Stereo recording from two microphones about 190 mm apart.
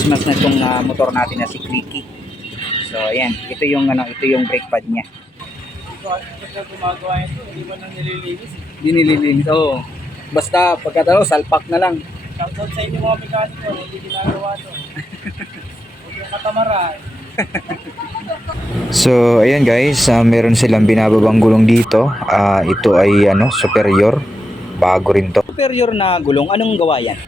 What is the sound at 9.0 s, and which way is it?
Speech, 25° left (ahead or behind).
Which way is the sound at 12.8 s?
35° right (ahead or behind).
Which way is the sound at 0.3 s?
25° left (ahead or behind).